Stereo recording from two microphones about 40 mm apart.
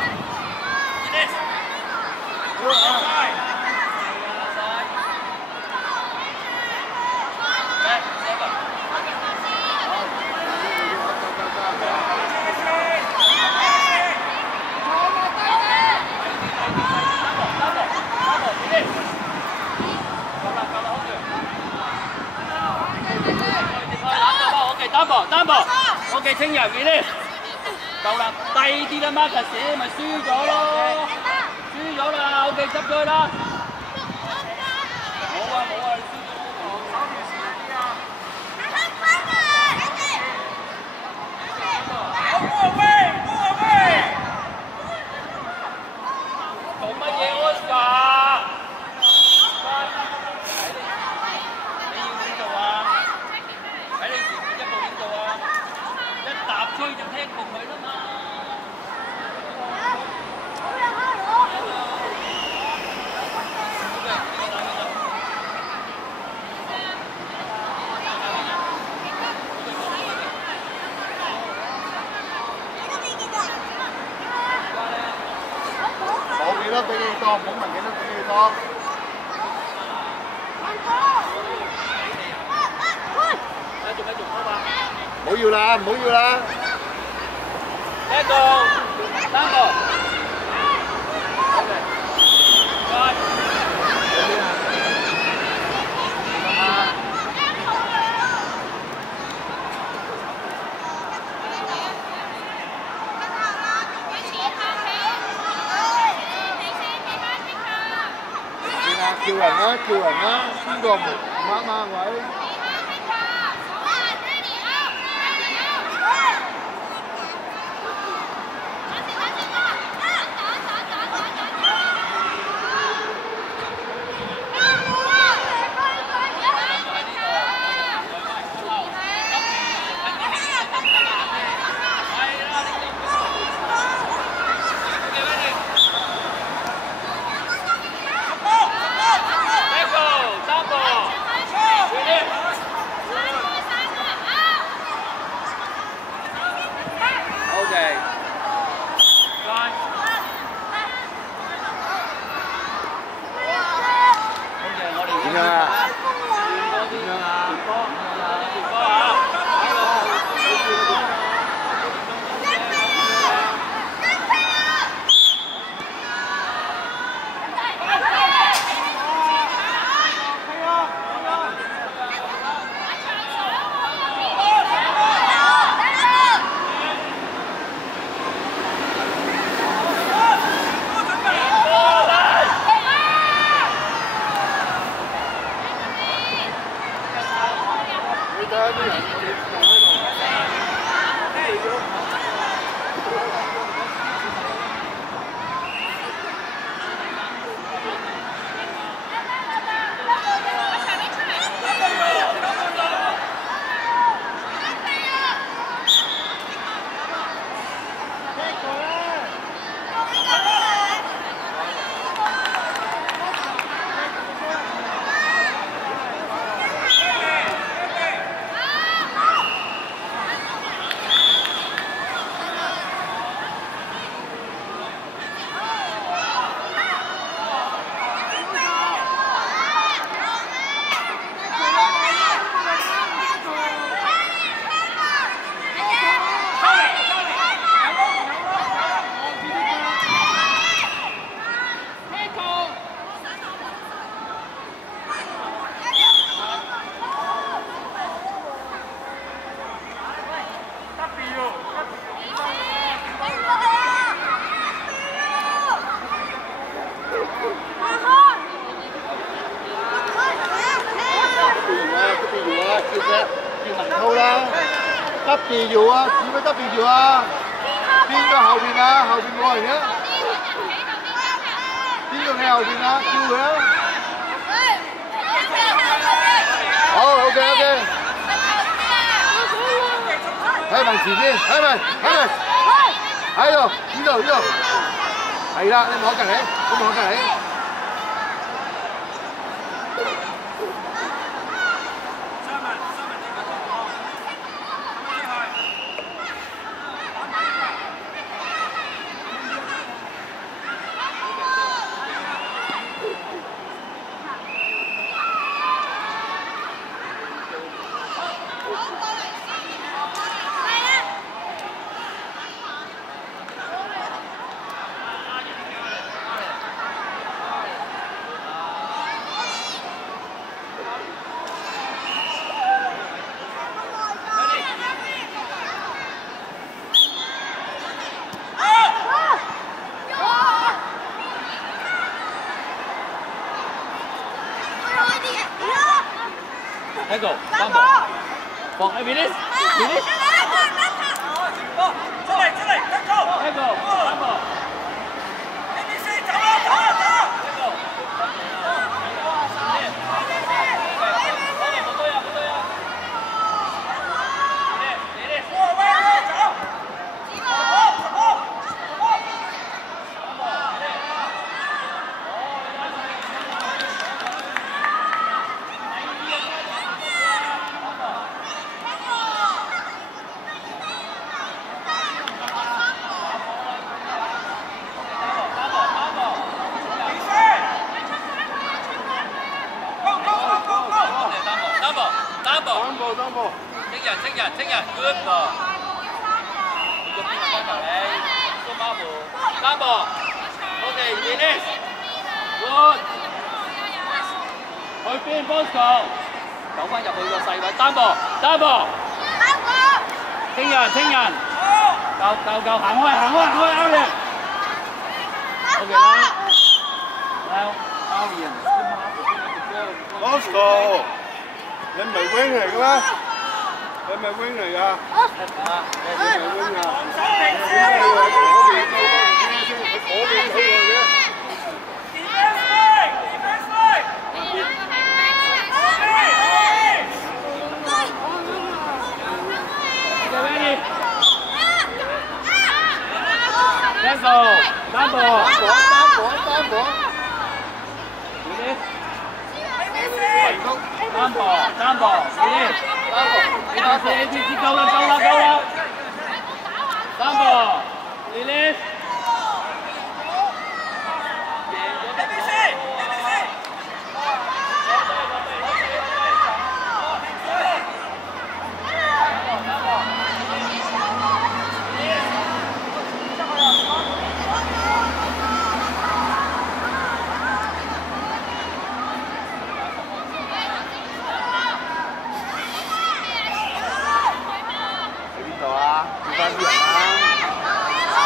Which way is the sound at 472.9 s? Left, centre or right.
Centre.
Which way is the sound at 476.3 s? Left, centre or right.
Centre.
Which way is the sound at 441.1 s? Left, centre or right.
Right.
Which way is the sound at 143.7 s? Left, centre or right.
Centre.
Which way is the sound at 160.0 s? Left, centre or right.
Centre.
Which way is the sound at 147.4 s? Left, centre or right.
Left.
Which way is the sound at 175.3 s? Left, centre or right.
Centre.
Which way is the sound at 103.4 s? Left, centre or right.
Centre.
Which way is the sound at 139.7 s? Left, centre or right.
Centre.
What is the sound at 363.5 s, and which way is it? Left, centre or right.
Run, centre.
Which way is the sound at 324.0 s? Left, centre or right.
Right.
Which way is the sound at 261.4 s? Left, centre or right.
Right.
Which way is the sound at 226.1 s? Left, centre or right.
Right.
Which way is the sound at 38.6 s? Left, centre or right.
Centre.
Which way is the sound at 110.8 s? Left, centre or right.
Right.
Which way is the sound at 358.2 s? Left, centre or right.
Centre.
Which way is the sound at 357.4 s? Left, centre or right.
Right.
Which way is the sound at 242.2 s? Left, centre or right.
Centre.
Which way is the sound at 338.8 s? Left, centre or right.
Centre.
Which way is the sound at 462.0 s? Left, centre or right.
Centre.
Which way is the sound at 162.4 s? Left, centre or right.
Centre.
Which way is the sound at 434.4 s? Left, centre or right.
Right.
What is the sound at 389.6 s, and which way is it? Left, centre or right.
Speech, centre.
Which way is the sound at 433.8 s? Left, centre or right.
Right.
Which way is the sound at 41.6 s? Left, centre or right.
Centre.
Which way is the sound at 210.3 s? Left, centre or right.
Centre.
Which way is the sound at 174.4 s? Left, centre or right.
Right.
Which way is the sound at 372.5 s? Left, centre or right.
Right.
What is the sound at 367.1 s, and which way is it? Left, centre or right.
Run, right.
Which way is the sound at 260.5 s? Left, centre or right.
Centre.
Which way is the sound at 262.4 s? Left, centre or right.
Centre.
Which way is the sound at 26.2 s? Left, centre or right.
Left.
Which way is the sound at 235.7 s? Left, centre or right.
Centre.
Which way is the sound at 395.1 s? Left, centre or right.
Centre.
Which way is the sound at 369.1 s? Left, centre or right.
Right.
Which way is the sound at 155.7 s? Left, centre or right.
Centre.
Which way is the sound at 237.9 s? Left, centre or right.
Centre.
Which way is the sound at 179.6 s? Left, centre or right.
Right.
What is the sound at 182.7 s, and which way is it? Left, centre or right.
Crowd, centre.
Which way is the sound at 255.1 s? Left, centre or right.
Right.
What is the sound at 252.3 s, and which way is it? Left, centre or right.
Run, right.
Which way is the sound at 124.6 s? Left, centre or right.
Right.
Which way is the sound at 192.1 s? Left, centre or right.
Centre.